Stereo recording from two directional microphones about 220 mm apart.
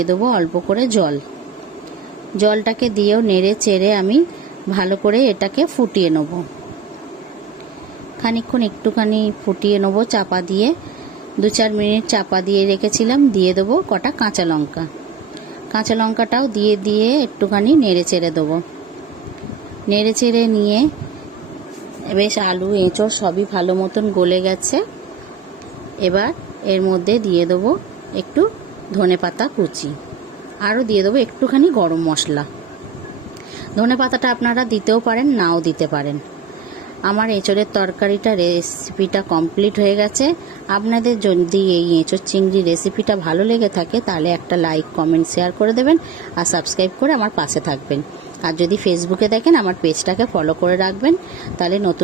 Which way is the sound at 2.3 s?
35° right (ahead or behind).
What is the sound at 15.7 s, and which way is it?
Speech, 40° right (ahead or behind).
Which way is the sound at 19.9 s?
40° right (ahead or behind).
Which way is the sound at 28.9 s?
40° right (ahead or behind).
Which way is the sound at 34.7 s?
40° right (ahead or behind).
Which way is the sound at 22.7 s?
15° right (ahead or behind).